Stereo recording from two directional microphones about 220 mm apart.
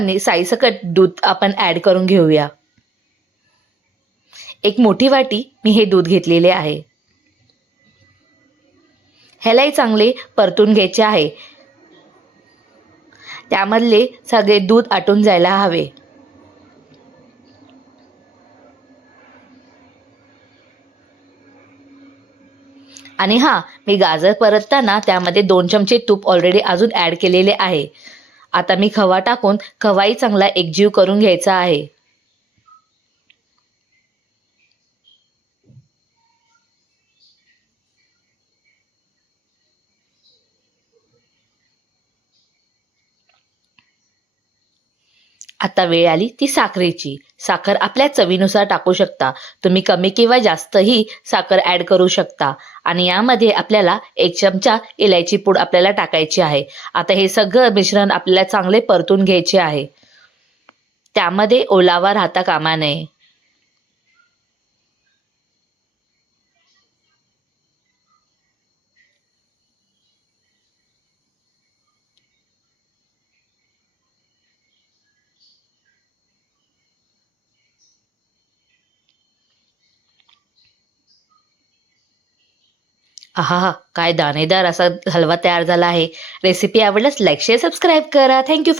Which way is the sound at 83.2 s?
5° right (ahead or behind).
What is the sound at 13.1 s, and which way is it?
A woman's voice, 10° right (ahead or behind).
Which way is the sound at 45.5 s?
10° right (ahead or behind).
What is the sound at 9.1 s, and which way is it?
A woman's voice, 10° right (ahead or behind).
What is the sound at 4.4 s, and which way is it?
A woman's voice, 10° right (ahead or behind).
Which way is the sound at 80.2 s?
25° right (ahead or behind).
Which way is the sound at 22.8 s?
5° right (ahead or behind).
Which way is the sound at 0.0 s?
10° right (ahead or behind).